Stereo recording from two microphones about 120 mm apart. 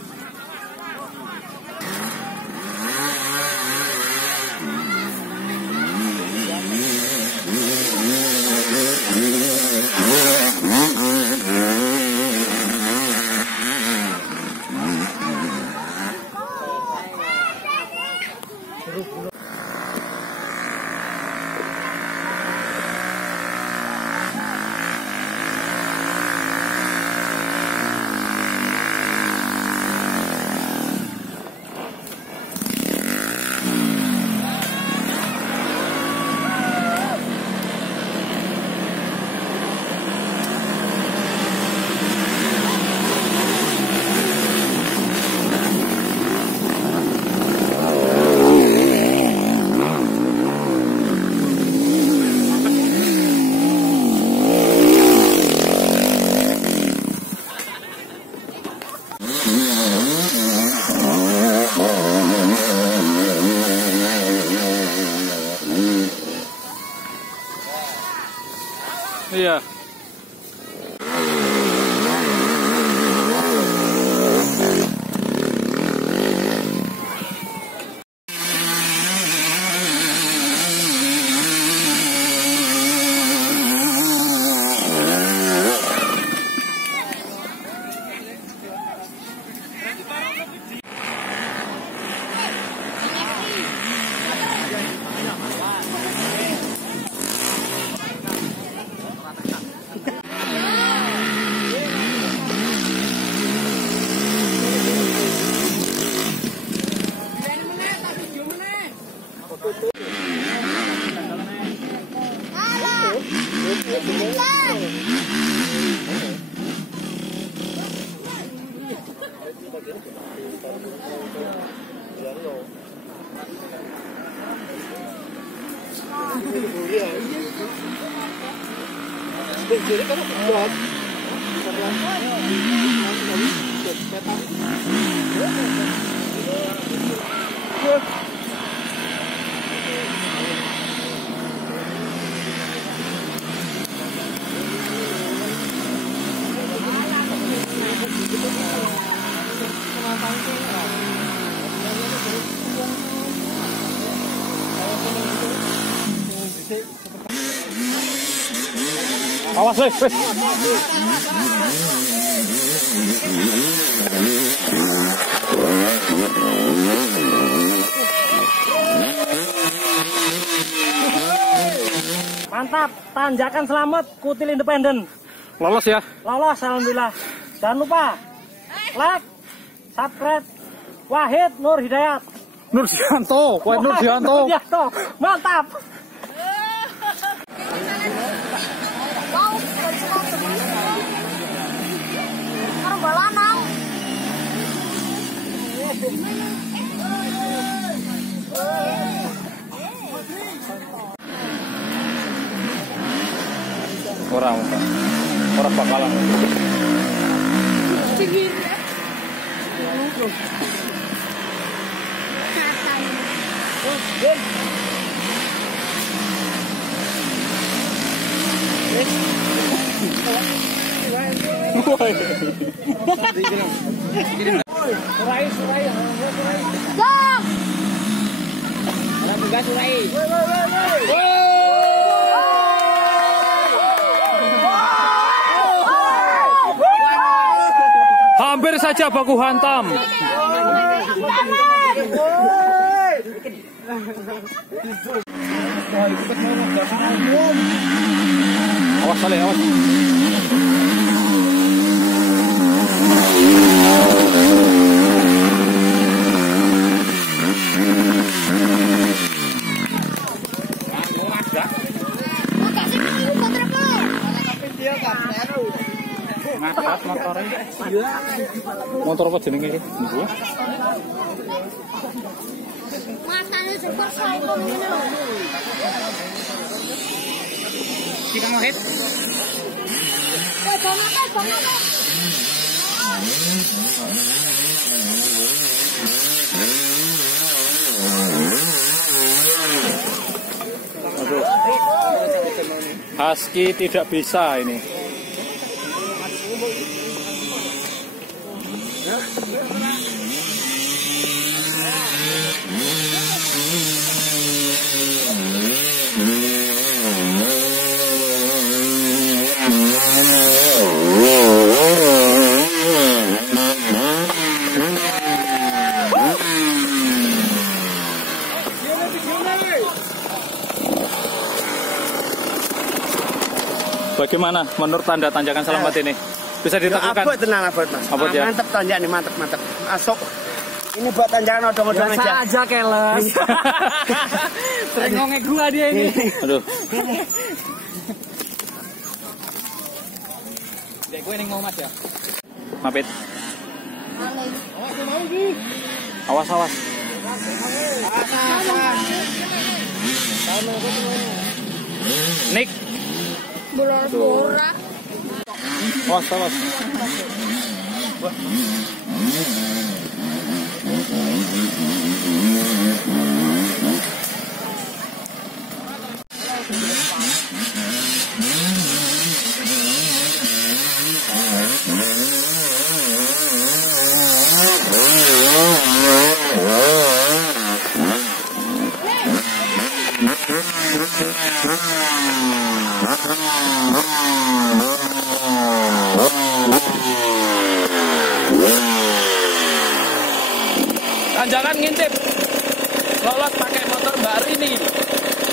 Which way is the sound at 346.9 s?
15° left (ahead or behind).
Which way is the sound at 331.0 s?
30° left (ahead or behind).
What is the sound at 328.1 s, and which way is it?
Speech, 10° left (ahead or behind).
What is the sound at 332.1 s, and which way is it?
Speech, 25° right (ahead or behind).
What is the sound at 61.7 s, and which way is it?
Chainsaw, centre (ahead or behind).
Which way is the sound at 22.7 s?
Centre (ahead or behind).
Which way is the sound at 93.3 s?
15° left (ahead or behind).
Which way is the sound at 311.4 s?
25° right (ahead or behind).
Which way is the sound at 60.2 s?
30° right (ahead or behind).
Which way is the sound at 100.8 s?
10° left (ahead or behind).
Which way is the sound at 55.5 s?
45° right (ahead or behind).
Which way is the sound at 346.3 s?
Centre (ahead or behind).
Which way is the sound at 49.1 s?
80° left.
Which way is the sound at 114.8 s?
Centre (ahead or behind).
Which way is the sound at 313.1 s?
10° right (ahead or behind).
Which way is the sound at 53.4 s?
75° right (ahead or behind).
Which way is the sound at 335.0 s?
15° right (ahead or behind).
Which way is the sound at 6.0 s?
15° right (ahead or behind).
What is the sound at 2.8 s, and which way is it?
Vehicle, 15° right (ahead or behind).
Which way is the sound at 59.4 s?
10° right (ahead or behind).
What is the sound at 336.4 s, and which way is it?
Speech, 45° left (ahead or behind).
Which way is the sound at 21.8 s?
15° right (ahead or behind).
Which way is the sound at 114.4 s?
25° right (ahead or behind).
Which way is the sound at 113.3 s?
Centre (ahead or behind).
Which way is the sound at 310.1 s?
25° right (ahead or behind).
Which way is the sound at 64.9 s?
15° left (ahead or behind).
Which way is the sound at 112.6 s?
25° right (ahead or behind).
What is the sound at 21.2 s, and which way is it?
Vehicle, centre (ahead or behind).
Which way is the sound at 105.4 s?
Centre (ahead or behind).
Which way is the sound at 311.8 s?
15° right (ahead or behind).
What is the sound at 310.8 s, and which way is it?
Chainsaw, 35° right (ahead or behind).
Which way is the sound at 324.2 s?
50° left (ahead or behind).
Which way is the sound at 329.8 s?
10° left (ahead or behind).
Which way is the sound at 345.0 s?
15° left (ahead or behind).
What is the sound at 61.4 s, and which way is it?
Chainsaw, 10° right (ahead or behind).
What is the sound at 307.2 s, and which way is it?
Chainsaw, 15° left (ahead or behind).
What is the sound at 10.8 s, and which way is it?
Vehicle, 20° left (ahead or behind).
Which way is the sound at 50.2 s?
20° right (ahead or behind).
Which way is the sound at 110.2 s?
Centre (ahead or behind).